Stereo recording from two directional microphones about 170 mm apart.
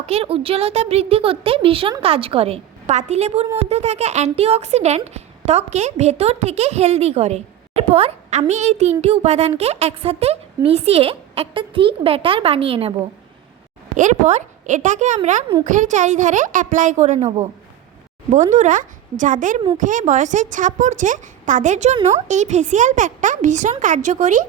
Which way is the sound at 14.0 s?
45° right (ahead or behind).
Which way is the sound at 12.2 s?
30° right (ahead or behind).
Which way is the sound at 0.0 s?
35° right (ahead or behind).